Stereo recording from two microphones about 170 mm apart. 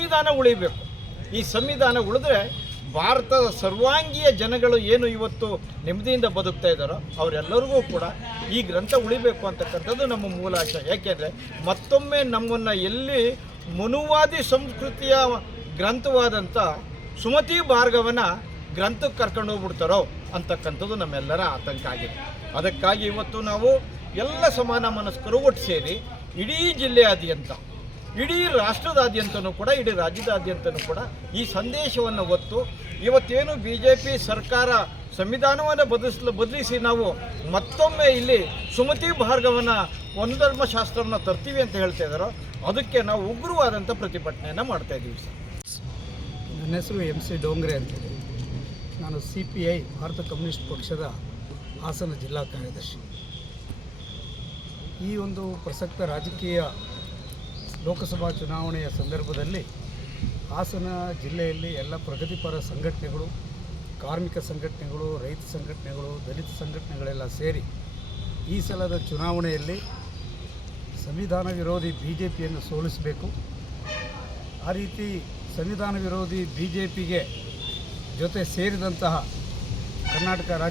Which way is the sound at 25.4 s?
15° right (ahead or behind).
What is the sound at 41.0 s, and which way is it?
Speech, 15° right (ahead or behind).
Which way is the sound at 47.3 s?
Centre (ahead or behind).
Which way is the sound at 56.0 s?
5° left (ahead or behind).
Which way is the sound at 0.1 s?
10° right (ahead or behind).